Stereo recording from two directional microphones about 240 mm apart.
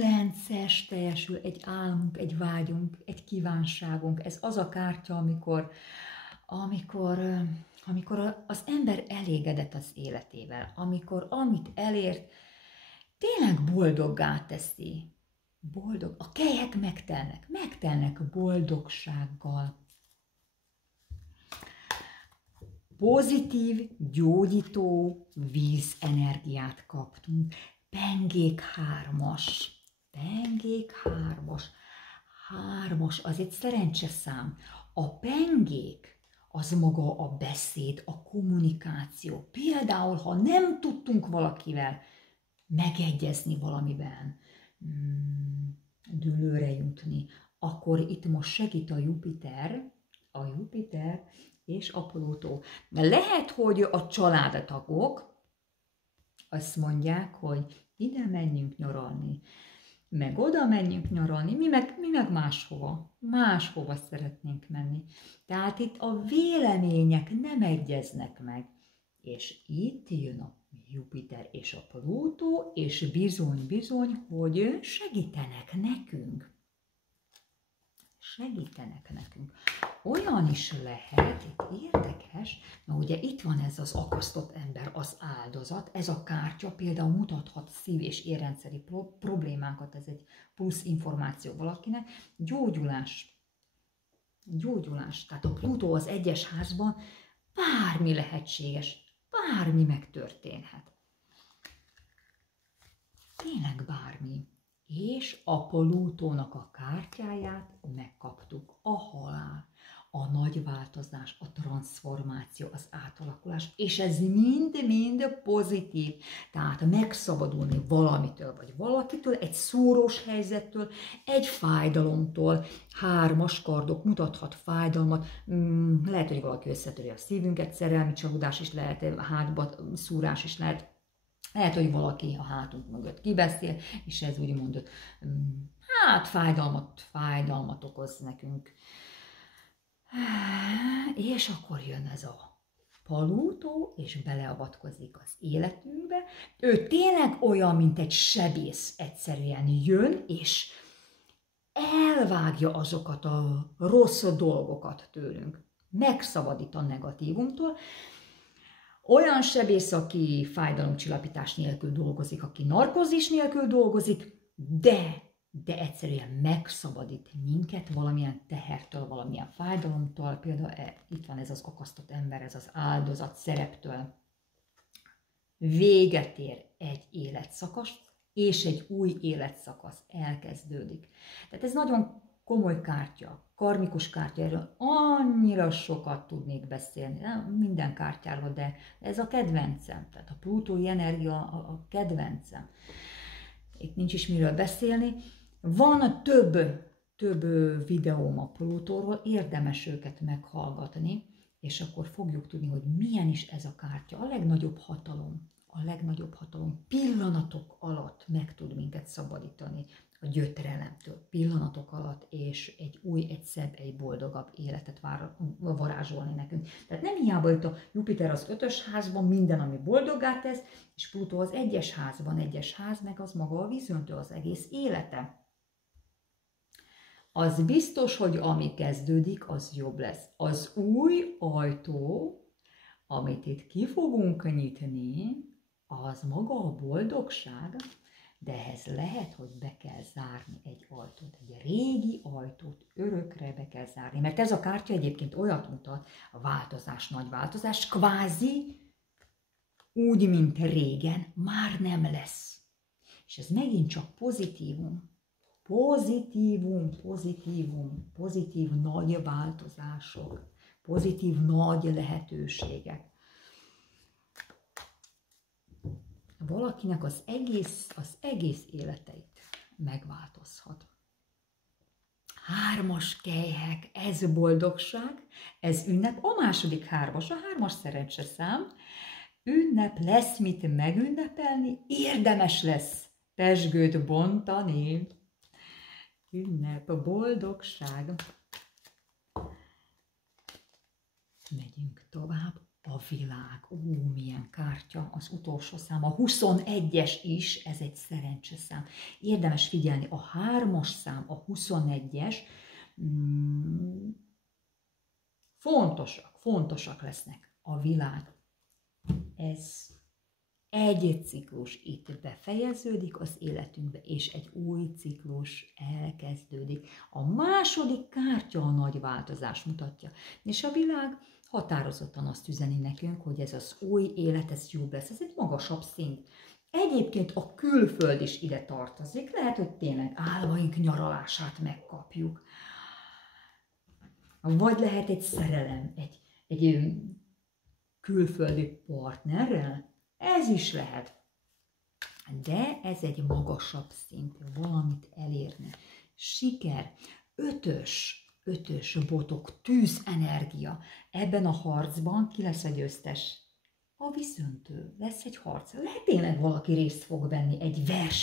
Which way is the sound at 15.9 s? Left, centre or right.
Left.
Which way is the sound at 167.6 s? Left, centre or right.
Left.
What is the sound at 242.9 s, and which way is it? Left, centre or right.
Speech, left.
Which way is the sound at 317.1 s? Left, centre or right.
Left.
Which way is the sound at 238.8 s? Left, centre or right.
Left.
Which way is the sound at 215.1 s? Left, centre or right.
Left.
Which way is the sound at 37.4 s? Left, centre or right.
Left.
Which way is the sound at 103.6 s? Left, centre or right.
Left.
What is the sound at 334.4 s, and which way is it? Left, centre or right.
Speech, left.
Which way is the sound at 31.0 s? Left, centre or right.
Centre.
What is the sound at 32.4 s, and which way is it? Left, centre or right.
Speech, left.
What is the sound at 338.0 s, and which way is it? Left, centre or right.
Speech, left.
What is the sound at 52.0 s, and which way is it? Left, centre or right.
A woman's voice, left.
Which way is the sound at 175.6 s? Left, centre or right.
Left.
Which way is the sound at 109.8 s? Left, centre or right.
Left.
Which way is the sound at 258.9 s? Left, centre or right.
Left.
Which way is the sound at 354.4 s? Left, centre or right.
Left.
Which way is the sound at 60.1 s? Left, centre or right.
Left.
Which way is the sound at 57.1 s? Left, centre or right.
Left.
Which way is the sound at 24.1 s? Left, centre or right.
Left.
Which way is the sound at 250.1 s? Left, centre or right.
Left.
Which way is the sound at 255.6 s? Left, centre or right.
Left.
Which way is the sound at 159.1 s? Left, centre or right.
Left.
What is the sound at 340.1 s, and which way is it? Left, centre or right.
Speech, left.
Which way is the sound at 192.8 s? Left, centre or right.
Left.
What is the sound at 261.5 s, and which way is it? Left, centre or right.
Speech, left.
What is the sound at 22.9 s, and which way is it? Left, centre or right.
Speech, left.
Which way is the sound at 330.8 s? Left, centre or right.
Left.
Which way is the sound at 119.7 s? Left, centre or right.
Left.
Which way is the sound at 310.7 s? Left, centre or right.
Left.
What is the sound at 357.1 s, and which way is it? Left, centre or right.
Speech, left.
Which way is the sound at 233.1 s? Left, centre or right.
Left.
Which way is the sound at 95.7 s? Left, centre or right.
Left.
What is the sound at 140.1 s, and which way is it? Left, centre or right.
Speech, left.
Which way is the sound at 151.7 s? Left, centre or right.
Left.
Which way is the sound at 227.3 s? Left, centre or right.
Left.